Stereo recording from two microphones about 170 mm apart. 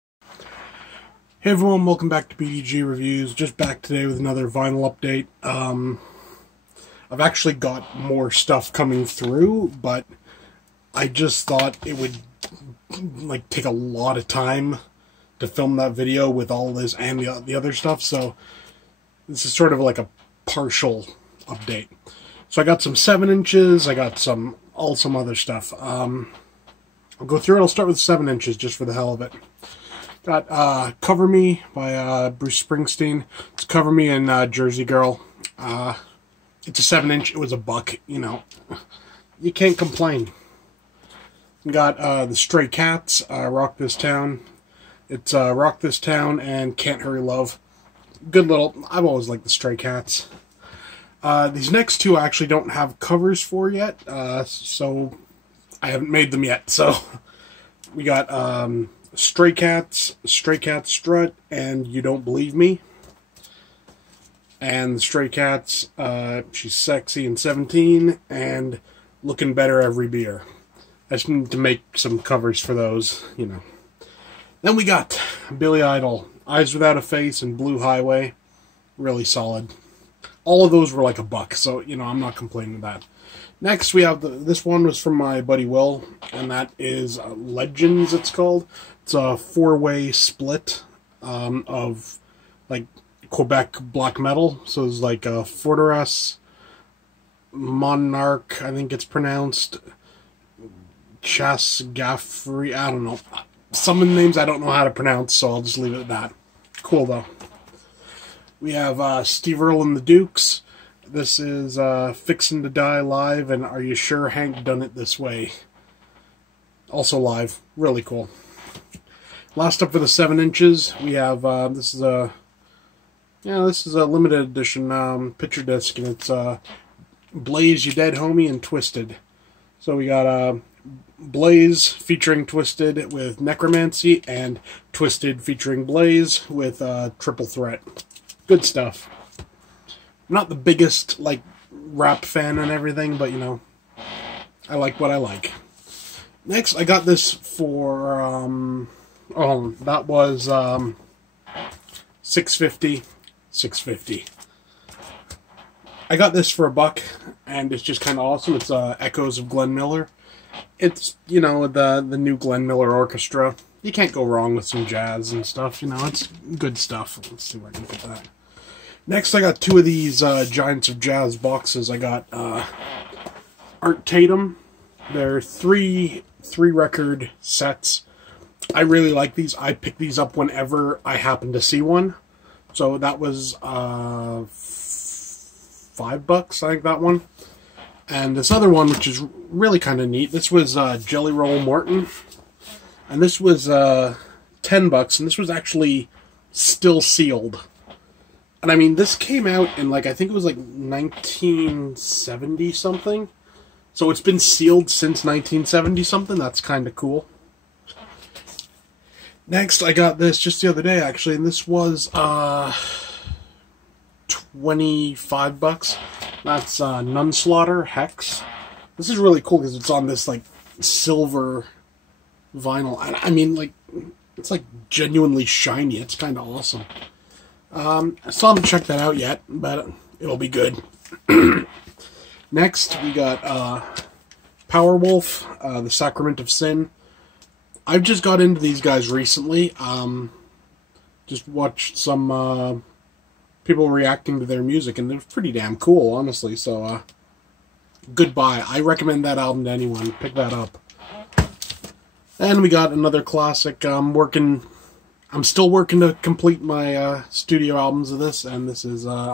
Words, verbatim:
Hey everyone, welcome back to B D G Reviews. Just back today with another vinyl update. Um, I've actually got more stuff coming through, but I just thought it would like take a lot of time to film that video with all this and the, the other stuff, so this is sort of like a partial update. So I got some seven inches, I got some all some other stuff. Um, I'll go through it. I'll start with seven inches just for the hell of it. Got uh, Cover Me by uh, Bruce Springsteen. It's Cover Me and uh, Jersey Girl. Uh, it's a seven inch. It was a buck, you know. You can't complain. Got uh, the Stray Cats, uh, Rock This Town. It's uh, Rock This Town and Can't Hurry Love. Good little... I've always liked the Stray Cats. Uh, these next two I actually don't have covers for yet, uh, so I haven't made them yet. So we got... Um, Stray Cats, Stray Cats Strut, and You Don't Believe Me. And the Stray Cats, uh, She's Sexy and seventeen, and Looking Better Every Beer. I just need to make some covers for those, you know. Then we got Billy Idol, Eyes Without a Face, and Blue Highway. Really solid. All of those were like a buck, so, you know, I'm not complaining with that. Next, we have the, this one was from my buddy Will, and that is uh, Legends, it's called. It's a four-way split um, of, like, Quebec black metal. So there's, like, a Fortress, Monarch, I think it's pronounced, Chas Gaffrey, I don't know. Some of the names I don't know how to pronounce, so I'll just leave it at that. Cool, though. We have uh, Steve Earle and the Dukes. This is uh, Fixin' to Die live, and Are You Sure Hank Done It This Way? Also live. Really cool. Last up for the seven inches, we have, uh, this is a, yeah, this is a limited edition um, picture disc, and it's uh, Blaze, You Dead Homie, and Twisted. So we got uh, Blaze featuring Twisted with Necromancy, and Twisted featuring Blaze with uh, Triple Threat. Good stuff. I'm not the biggest, like, rap fan and everything, but, you know, I like what I like. Next, I got this for, um, oh, that was, um, six fifty, six fifty. I got this for a buck, and it's just kind of awesome. It's, uh, Echoes of Glenn Miller. It's, you know, the, the new Glenn Miller Orchestra. You can't go wrong with some jazz and stuff, you know, it's good stuff. Let's see where I can put that. Next, I got two of these uh, Giants of Jazz boxes. I got uh, Art Tatum. They're three three record sets. I really like these. I pick these up whenever I happen to see one. So that was uh, five bucks, I think, that one. And this other one, which is really kind of neat, this was uh, Jelly Roll Morton. And this was uh, ten bucks, and this was actually still sealed. And I mean, this came out in, like, I think it was like nineteen seventy something. So it's been sealed since nineteen seventy something. That's kind of cool. Next, I got this just the other day, actually, and this was uh, twenty-five bucks. That's uh, Nunslaughter Hex. This is really cool because it's on this, like, silver vinyl. I, I mean, like, it's, like, genuinely shiny. It's kind of awesome. Um, I still haven't checked that out yet, but it'll be good. Next, we got uh, Powerwolf, uh, The Sacrament of Sin. I've just got into these guys recently. Um, just watched some uh, people reacting to their music, and they're pretty damn cool, honestly. So, uh, good buy. I recommend that album to anyone. Pick that up. And we got another classic. I'm working... I'm still working to complete my uh, studio albums of this, and this is uh,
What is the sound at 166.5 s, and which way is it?
Speech, 5° right (ahead or behind).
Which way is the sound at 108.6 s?
15° left (ahead or behind).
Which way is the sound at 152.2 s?
15° left (ahead or behind).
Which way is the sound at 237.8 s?
15° left (ahead or behind).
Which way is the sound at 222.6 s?
25° left (ahead or behind).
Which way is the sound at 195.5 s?
20° left (ahead or behind).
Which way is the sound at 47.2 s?
20° left (ahead or behind).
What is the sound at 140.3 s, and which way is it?
Speech, 20° left (ahead or behind).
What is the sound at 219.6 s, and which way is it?
Speech, centre (ahead or behind).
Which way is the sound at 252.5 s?
15° left (ahead or behind).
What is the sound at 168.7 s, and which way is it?
Speech, 20° left (ahead or behind).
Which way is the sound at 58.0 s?
15° left (ahead or behind).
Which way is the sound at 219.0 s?
15° left (ahead or behind).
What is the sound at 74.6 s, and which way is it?
Speech, 20° left (ahead or behind).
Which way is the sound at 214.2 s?
20° left (ahead or behind).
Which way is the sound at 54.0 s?
10° left (ahead or behind).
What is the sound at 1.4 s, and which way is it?
Speech, 10° left (ahead or behind).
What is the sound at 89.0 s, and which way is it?
Speech, 10° left (ahead or behind).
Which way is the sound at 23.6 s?
10° left (ahead or behind).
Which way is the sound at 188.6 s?
15° left (ahead or behind).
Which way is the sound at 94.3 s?
10° left (ahead or behind).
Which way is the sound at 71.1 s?
15° left (ahead or behind).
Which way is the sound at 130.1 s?
10° left (ahead or behind).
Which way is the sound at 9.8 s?
15° left (ahead or behind).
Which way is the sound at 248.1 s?
20° left (ahead or behind).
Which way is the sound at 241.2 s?
15° left (ahead or behind).